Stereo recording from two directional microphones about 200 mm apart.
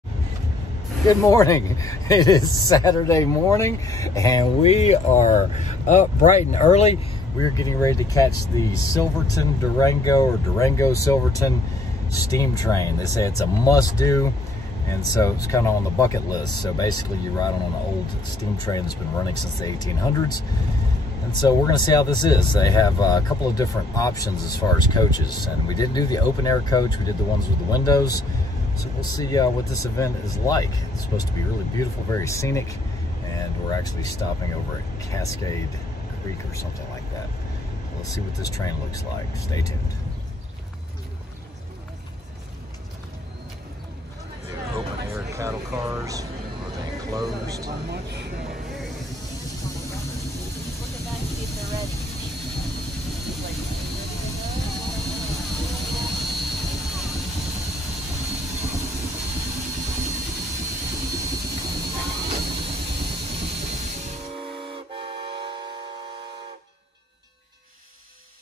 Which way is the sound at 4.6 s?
35° left (ahead or behind).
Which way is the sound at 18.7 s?
20° left (ahead or behind).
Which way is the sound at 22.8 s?
20° left (ahead or behind).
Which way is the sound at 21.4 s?
20° left (ahead or behind).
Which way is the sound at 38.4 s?
15° left (ahead or behind).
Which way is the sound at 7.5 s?
15° left (ahead or behind).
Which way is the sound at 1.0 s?
15° left (ahead or behind).